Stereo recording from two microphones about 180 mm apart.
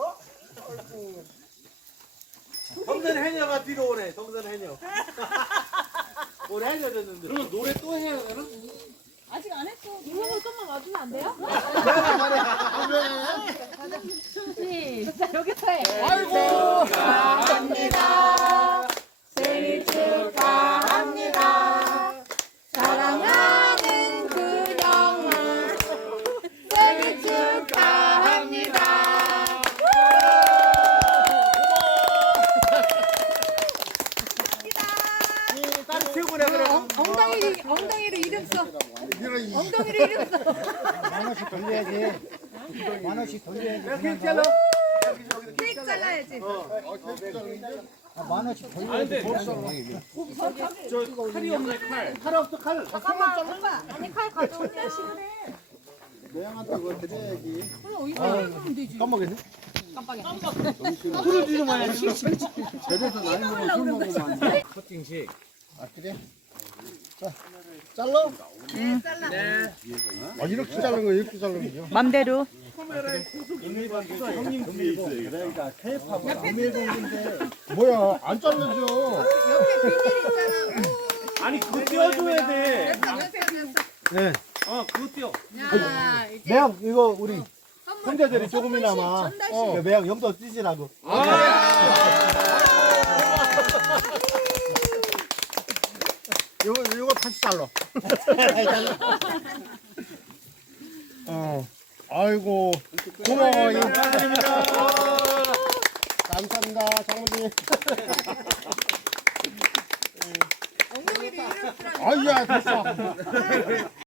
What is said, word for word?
정선 해녀가 뒤로 오네. 정선 해녀. 오늘 해녀 됐는데. 그러면 노래 또 해야 되나? 아직 안 했어. 이거는 좀만 와주면 안 돼요? 시작. 여기서 해. 아이고. 축하합니다. 생일 축하합니다. 사랑하는 그녀만 생일 축하합니다. 딸 최고네. 그래. 엉덩이 엉덩이로 이름 써. 엉덩이로 이름 써. 만 원씩 돌려야지. 만 원씩 돌려야지. 케이크 잘라. 케이크 잘라야지. 어. 아, 만 원씩 돌려야지. 저 칼이 없네. 칼. 칼 없어. 칼. 잠깐만. 오빠. 아니 칼 가져오냐. 모양한테 그거 드려야지. 그럼 이거 하면 되지. 까먹겠네. 깜빡이야. 술을 주지 마야지. 저래서 나이 먹으면 술 먹으면 안 돼. 커팅식. 아 그래? 자, 잘라? 네, 잘라. 네. 아 이렇게 자른 거 이렇게 자른 거죠? 맘대로. 카메라에 형님 뒤에 있어요. 그러니까 테이프하고 구매공인데 뭐야 안 잘라줘. 옆에 비닐 있잖아. 아니 그거 떼어줘야 돼. 됐어, 됐어, 됐어. 네. 어 그거 떼어. 야 이제. 매형 이거 우리 형제들이 조금이나마 어. 매형 염도 뛰시라고. 아. 요거 요거 다시 잘라. 어. 아이고 고마워. 감사합니다. 감사합니다 장모님. 엉덩이를 이렇게. 아이야 됐어.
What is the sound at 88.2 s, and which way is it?
Speech, 35° right (ahead or behind).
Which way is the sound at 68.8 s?
65° left (ahead or behind).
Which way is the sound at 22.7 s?
25° right (ahead or behind).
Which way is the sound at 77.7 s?
Centre (ahead or behind).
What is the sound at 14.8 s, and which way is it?
Speech, 30° right (ahead or behind).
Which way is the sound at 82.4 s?
65° left (ahead or behind).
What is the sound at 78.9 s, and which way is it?
Speech, 65° left (ahead or behind).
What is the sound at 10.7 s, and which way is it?
Speech, 25° right (ahead or behind).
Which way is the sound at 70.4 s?
5° right (ahead or behind).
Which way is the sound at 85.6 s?
70° left (ahead or behind).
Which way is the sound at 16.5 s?
25° left (ahead or behind).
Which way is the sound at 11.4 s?
25° left (ahead or behind).